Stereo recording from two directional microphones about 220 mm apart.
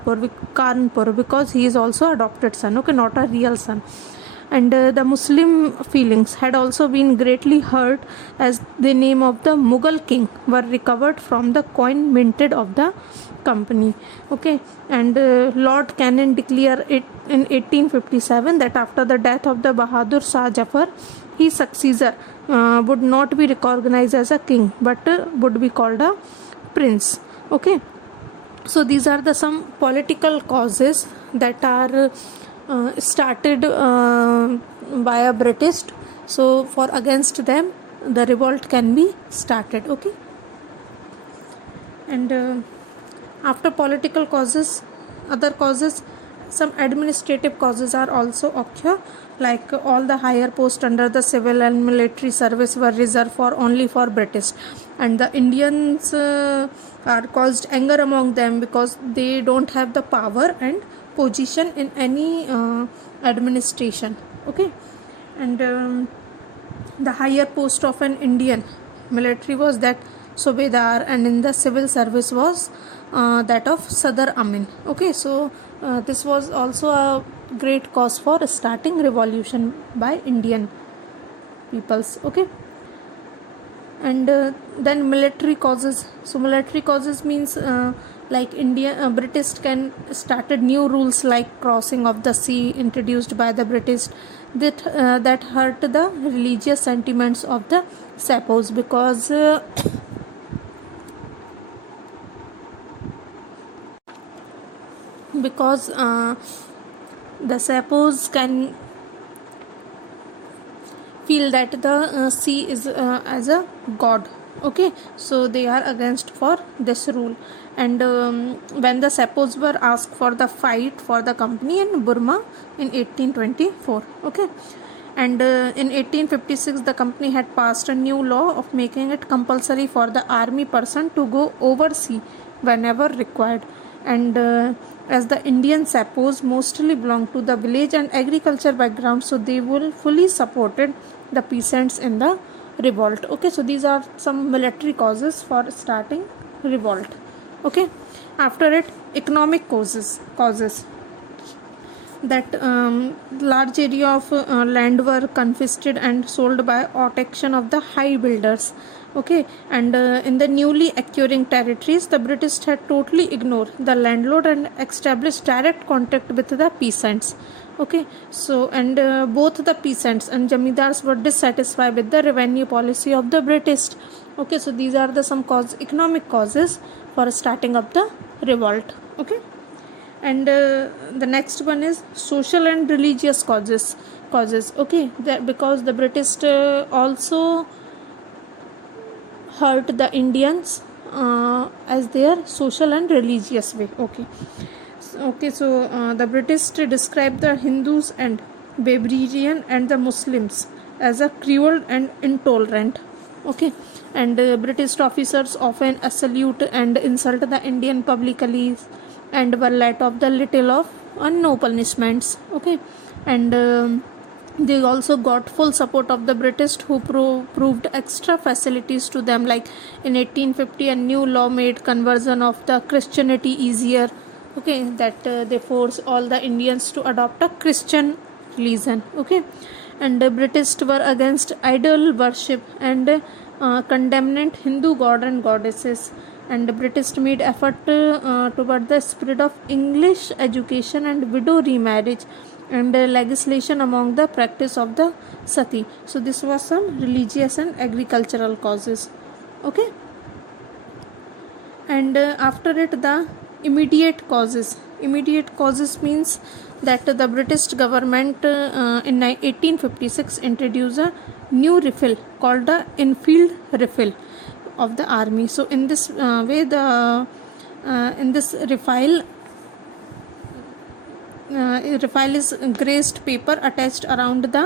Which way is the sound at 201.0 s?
50° right (ahead or behind).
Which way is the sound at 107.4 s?
40° right (ahead or behind).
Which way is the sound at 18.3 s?
45° right (ahead or behind).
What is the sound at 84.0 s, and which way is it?
A woman's voice, 45° right (ahead or behind).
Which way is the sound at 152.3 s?
45° right (ahead or behind).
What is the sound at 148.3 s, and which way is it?
A woman's voice, 45° right (ahead or behind).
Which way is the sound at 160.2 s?
45° right (ahead or behind).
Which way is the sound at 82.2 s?
45° right (ahead or behind).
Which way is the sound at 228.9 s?
50° right (ahead or behind).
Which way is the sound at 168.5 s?
40° right (ahead or behind).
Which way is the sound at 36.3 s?
40° right (ahead or behind).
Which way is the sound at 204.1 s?
40° right (ahead or behind).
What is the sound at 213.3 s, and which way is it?
Speech, 45° right (ahead or behind).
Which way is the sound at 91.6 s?
45° right (ahead or behind).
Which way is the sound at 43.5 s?
45° right (ahead or behind).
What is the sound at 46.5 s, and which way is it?
A woman's voice, 45° right (ahead or behind).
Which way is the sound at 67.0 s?
50° right (ahead or behind).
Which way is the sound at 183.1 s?
35° right (ahead or behind).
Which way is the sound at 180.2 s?
45° right (ahead or behind).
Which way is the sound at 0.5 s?
45° right (ahead or behind).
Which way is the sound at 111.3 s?
35° right (ahead or behind).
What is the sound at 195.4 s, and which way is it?
A woman's voice, 45° right (ahead or behind).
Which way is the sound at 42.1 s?
50° right (ahead or behind).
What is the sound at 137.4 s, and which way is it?
A woman's voice, 40° right (ahead or behind).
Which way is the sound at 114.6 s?
40° right (ahead or behind).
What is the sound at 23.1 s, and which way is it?
A woman's voice, 50° right (ahead or behind).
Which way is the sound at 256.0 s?
45° right (ahead or behind).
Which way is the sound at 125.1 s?
45° right (ahead or behind).